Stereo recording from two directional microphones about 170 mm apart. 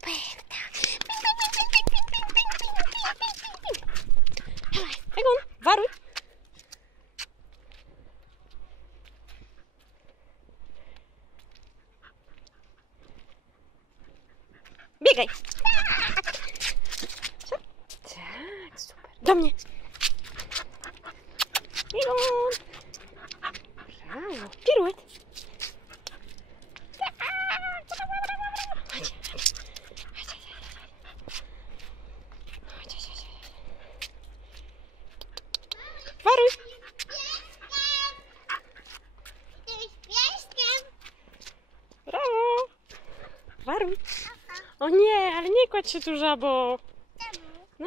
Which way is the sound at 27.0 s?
5° right (ahead or behind).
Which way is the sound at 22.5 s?
5° left (ahead or behind).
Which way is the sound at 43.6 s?
10° left (ahead or behind).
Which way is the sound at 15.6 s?
15° left (ahead or behind).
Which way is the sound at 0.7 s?
15° left (ahead or behind).